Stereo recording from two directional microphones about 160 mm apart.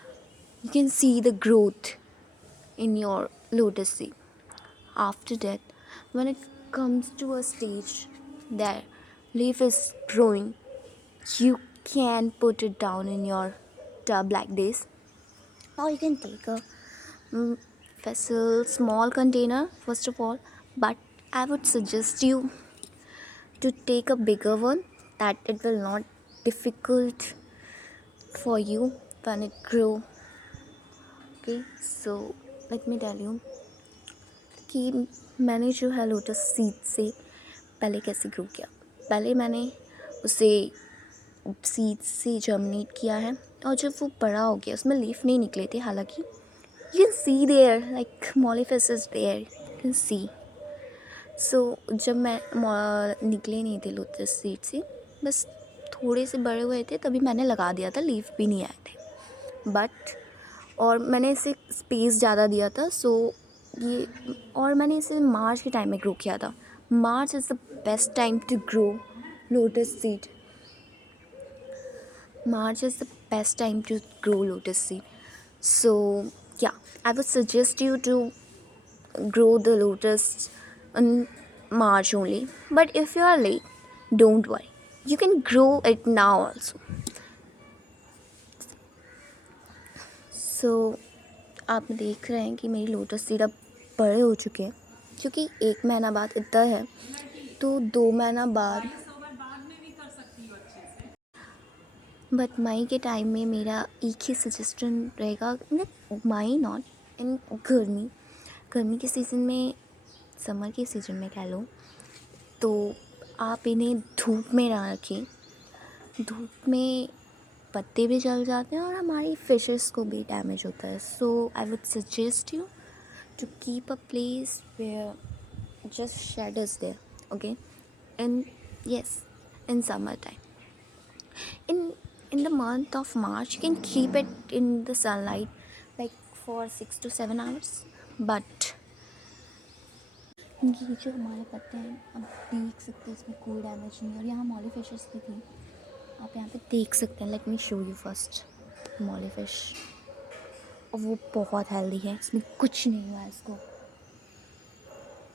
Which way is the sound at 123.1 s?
15° right (ahead or behind).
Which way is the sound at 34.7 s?
20° right (ahead or behind).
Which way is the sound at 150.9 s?
15° right (ahead or behind).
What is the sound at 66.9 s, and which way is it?
A woman's voice, 5° right (ahead or behind).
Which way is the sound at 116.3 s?
5° right (ahead or behind).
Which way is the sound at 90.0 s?
10° right (ahead or behind).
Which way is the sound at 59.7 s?
15° right (ahead or behind).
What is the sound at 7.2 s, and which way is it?
A woman's voice, 15° left (ahead or behind).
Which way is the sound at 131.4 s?
10° right (ahead or behind).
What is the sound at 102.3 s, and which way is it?
A woman's voice, 5° right (ahead or behind).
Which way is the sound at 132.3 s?
5° right (ahead or behind).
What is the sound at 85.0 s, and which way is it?
A woman's voice, 15° right (ahead or behind).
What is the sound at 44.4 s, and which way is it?
A woman's voice, 5° left (ahead or behind).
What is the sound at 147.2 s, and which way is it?
A woman's voice, 25° right (ahead or behind).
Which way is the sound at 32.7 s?
15° left (ahead or behind).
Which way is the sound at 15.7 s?
Centre (ahead or behind).